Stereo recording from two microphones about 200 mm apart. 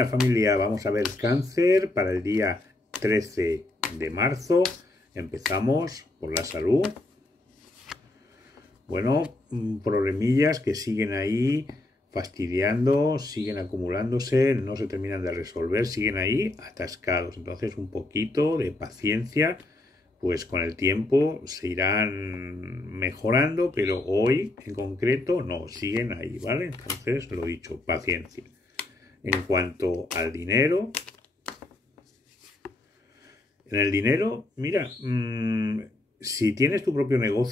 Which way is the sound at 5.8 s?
15° right (ahead or behind).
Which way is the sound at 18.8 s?
15° right (ahead or behind).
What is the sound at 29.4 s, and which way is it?
Speech, 15° right (ahead or behind).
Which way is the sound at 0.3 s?
15° right (ahead or behind).